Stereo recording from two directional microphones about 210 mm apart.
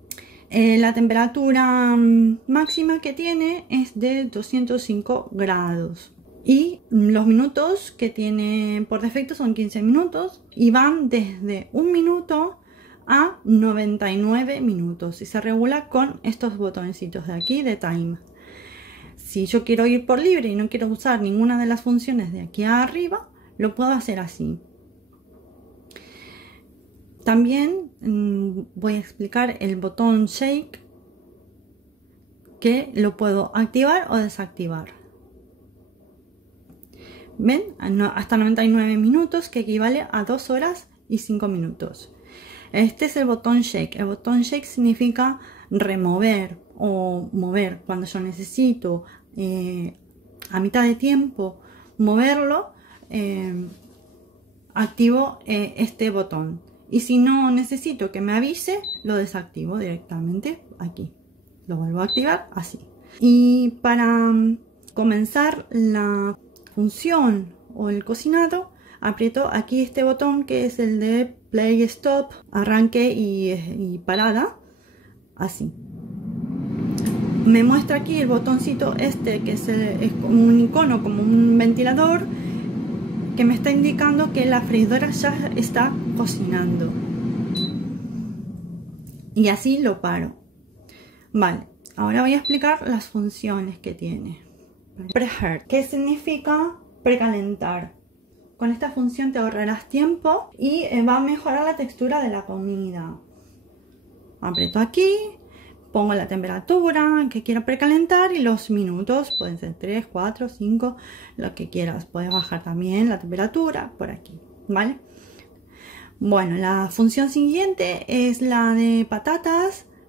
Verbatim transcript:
Eh, la temperatura máxima que tiene es de doscientos cinco grados. Y los minutos que tiene por defecto son quince minutos y van desde un minuto a noventa y nueve minutos y se regula con estos botoncitos de aquí de time. Si yo quiero ir por libre y no quiero usar ninguna de las funciones de aquí arriba, lo puedo hacer así. También mmm, voy a explicar el botón shake, que lo puedo activar o desactivar. ¿Ven? Hasta noventa y nueve minutos, que equivale a dos horas y cinco minutos. Este es el botón shake. El botón shake significa remover o mover. Cuando yo necesito eh, a mitad de tiempo moverlo, eh, activo eh, este botón. Y si no necesito que me avise, lo desactivo directamente aquí. Lo vuelvo a activar así. Y para comenzar la función o el cocinado, aprieto aquí este botón que es el de play, stop, arranque y, y parada, así. Me muestra aquí el botoncito este que es, el, es como un icono, como un ventilador, que me está indicando que la freidora ya está cocinando. Y así lo paro. Vale, ahora voy a explicar las funciones que tiene. Preheat, que significa precalentar. Con esta función te ahorrarás tiempo y va a mejorar la textura de la comida. Aprieto aquí, pongo la temperatura que quiero precalentar y los minutos, pueden ser tres, cuatro, cinco, lo que quieras. Puedes bajar también la temperatura por aquí, ¿vale? Bueno, la función siguiente es la de patatas.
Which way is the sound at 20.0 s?
45° right (ahead or behind).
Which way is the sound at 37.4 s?
50° right (ahead or behind).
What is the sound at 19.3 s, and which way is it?
Speech, 45° right (ahead or behind).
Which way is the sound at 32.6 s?
50° right (ahead or behind).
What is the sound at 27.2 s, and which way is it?
Speech, 45° right (ahead or behind).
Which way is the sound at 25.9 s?
45° right (ahead or behind).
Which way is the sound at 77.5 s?
45° right (ahead or behind).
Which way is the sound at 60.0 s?
50° right (ahead or behind).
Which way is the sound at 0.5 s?
45° right (ahead or behind).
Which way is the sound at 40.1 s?
50° right (ahead or behind).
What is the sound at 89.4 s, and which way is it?
A woman's voice, 50° right (ahead or behind).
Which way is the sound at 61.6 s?
50° right (ahead or behind).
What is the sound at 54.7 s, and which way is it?
Speech, 50° right (ahead or behind).